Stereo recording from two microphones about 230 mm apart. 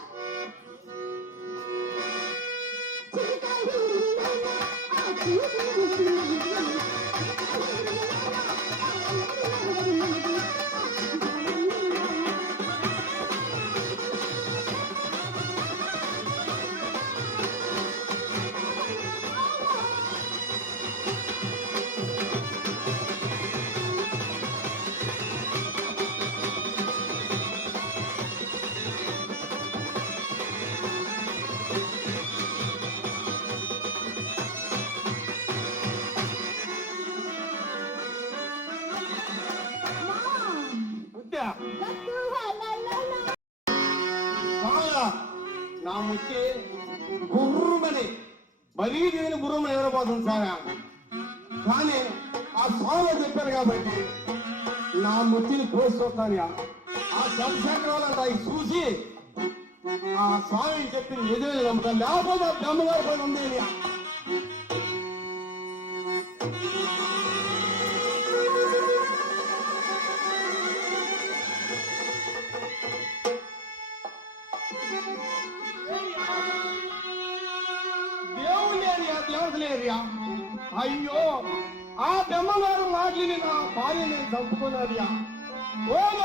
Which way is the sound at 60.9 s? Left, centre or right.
Right.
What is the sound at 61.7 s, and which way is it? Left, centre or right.
Speech, centre.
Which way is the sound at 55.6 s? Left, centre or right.
Right.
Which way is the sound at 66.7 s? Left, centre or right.
Right.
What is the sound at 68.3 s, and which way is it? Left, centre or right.
Music, centre.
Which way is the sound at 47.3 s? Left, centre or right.
Right.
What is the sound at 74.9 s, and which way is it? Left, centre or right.
Music, right.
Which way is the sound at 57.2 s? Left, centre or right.
Centre.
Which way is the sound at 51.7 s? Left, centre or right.
Centre.